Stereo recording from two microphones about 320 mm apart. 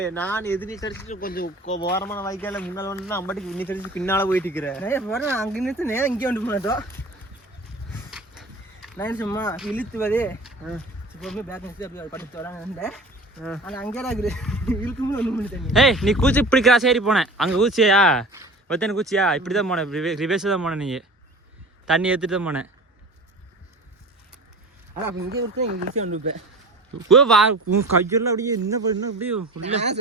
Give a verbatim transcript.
நான் எது நீ கடிச்சிட்டு கொஞ்சம் ஓரமான வாய்க்கால முன்னால வந்து அம்பாட்டிக்கு நீ கடிச்சு பின்னால போயிட்டு இருக்கிறேன். அங்க நிறுத்து நேரம் இங்கே வந்து போனதோ நான் சும்மா இழுத்துவதே எப்பவுமே பேக் நிறுத்தி அப்படி படிச்சு வராங்க. ஆனா அங்கே தான் இழுக்கும் ஒன்று பண்ணி தண்ணி. ஏய் நீ கூச்சி இப்படி கிராஸ் ஏறி போனேன் அங்கே கூச்சியா ஒத்தனை கூச்சியா இப்படி தான் போனேன் ரிவேர்ஸ் தான் போனேன். நீ தண்ணி ஏற்றிட்டு தான் போனேன். ஆனால் அப்போ இங்கே கொடுத்தா இங்கே ஈஸியாக வந்துருப்பேன். வா உன் கையெல்லாம் அப்படியே என்ன பண்ண அப்படியே உள்ள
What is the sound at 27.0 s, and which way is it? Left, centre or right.
Speech, centre.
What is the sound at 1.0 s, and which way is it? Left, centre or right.
Speech, left.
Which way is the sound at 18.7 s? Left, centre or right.
Centre.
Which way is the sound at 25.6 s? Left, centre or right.
Right.